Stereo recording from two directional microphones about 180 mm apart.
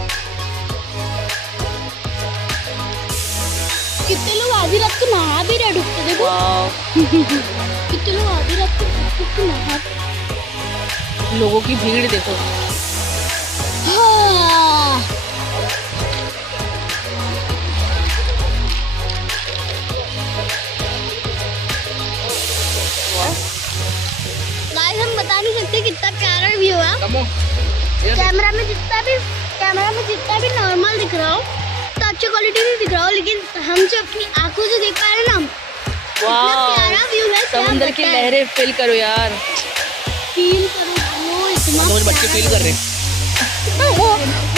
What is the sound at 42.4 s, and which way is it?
Music, 35° right (ahead or behind).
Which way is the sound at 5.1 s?
35° left (ahead or behind).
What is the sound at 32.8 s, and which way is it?
A woman's voice, 35° left (ahead or behind).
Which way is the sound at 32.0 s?
30° left (ahead or behind).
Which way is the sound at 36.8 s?
45° left (ahead or behind).